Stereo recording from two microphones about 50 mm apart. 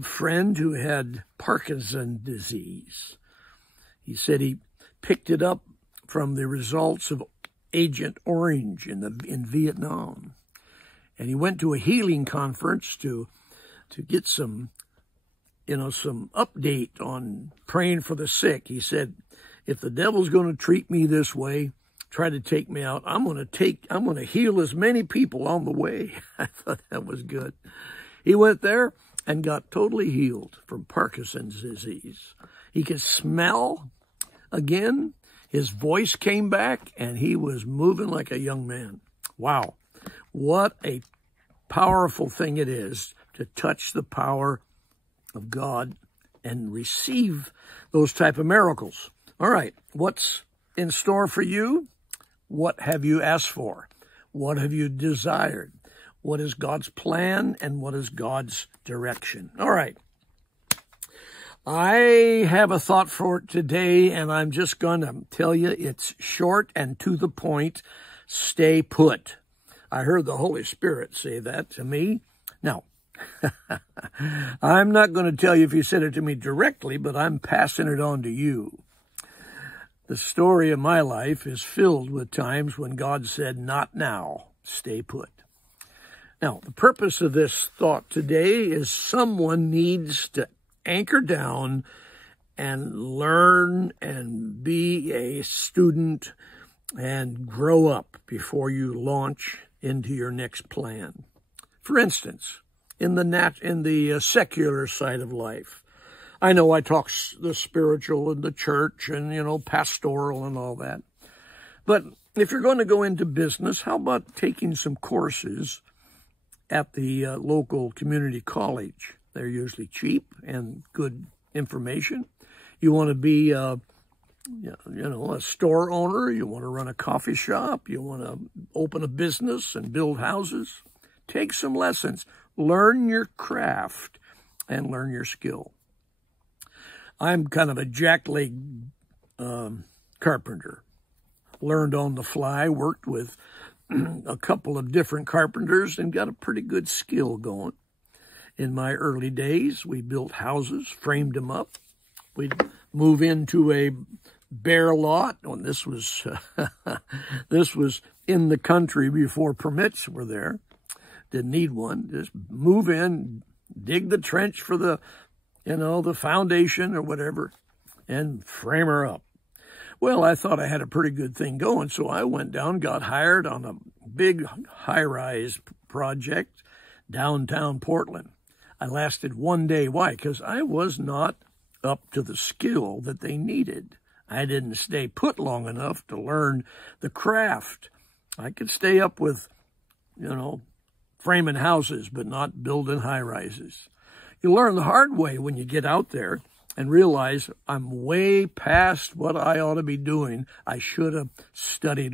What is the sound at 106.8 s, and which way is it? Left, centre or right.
Speech, right.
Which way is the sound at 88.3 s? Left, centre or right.
Right.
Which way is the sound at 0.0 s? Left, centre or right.
Right.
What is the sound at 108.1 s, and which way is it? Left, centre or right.
Speech, right.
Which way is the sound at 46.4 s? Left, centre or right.
Right.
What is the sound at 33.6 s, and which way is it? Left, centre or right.
Speech, right.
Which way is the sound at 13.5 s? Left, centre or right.
Right.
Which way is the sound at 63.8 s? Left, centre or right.
Right.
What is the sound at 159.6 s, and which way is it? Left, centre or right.
Speech, right.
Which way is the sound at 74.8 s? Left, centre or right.
Right.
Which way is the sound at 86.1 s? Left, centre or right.
Right.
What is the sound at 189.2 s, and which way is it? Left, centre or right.
Speech, right.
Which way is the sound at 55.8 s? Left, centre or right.
Right.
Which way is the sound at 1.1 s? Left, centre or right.
Right.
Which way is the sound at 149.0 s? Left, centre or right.
Right.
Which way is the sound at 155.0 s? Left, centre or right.
Right.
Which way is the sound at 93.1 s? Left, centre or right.
Right.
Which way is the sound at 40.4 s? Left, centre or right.
Right.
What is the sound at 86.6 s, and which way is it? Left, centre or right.
Speech, right.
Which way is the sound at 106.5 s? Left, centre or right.
Right.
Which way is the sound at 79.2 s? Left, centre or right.
Right.